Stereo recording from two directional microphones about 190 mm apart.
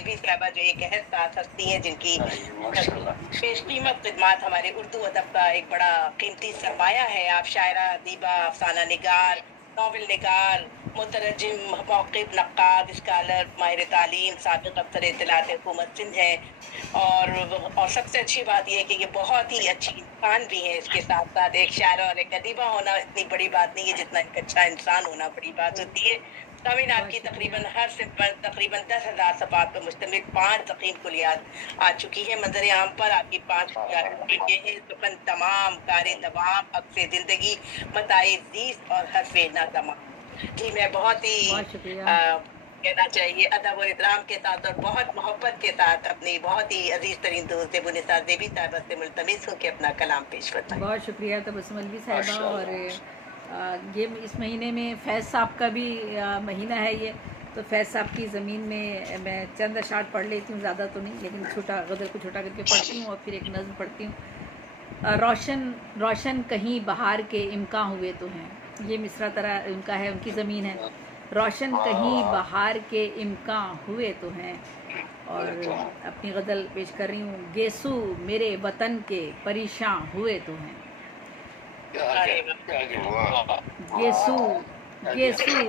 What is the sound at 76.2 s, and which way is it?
Speech, 10° right (ahead or behind).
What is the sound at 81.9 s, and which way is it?
Speech, 50° left (ahead or behind).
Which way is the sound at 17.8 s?
50° left (ahead or behind).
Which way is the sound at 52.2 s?
50° left (ahead or behind).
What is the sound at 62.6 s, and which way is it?
A woman's voice, 50° left (ahead or behind).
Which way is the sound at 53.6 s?
5° right (ahead or behind).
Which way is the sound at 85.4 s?
50° left (ahead or behind).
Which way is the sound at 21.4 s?
50° left (ahead or behind).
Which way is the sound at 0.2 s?
50° left (ahead or behind).